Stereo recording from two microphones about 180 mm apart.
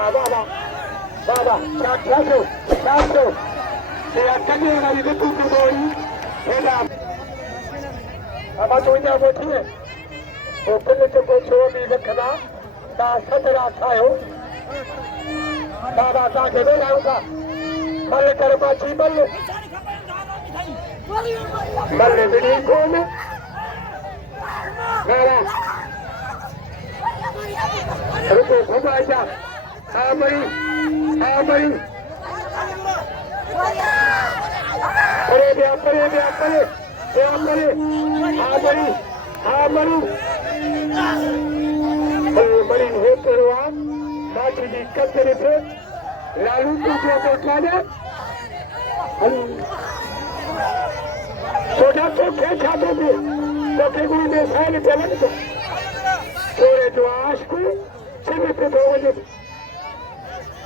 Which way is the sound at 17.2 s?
55° left (ahead or behind).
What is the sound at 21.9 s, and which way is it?
Speech, 50° left (ahead or behind).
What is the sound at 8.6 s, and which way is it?
Speech, 35° left (ahead or behind).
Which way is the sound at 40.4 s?
55° left (ahead or behind).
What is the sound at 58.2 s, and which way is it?
A man's voice, 45° left (ahead or behind).